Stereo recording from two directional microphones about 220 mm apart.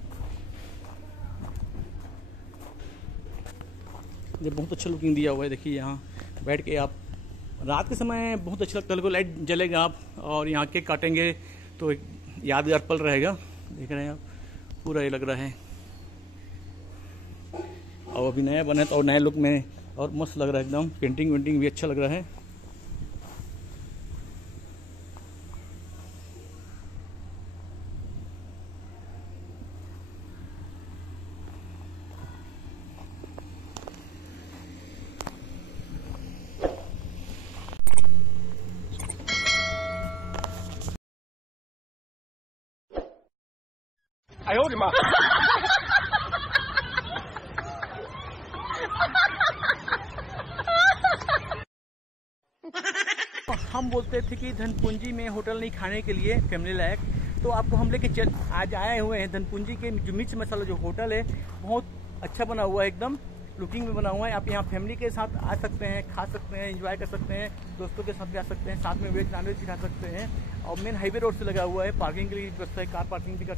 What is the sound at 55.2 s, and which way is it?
Speech, 5° left (ahead or behind).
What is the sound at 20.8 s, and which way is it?
Speech, 35° left (ahead or behind).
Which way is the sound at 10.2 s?
5° right (ahead or behind).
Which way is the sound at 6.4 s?
35° left (ahead or behind).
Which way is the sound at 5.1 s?
Centre (ahead or behind).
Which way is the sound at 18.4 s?
25° left (ahead or behind).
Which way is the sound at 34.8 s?
50° left (ahead or behind).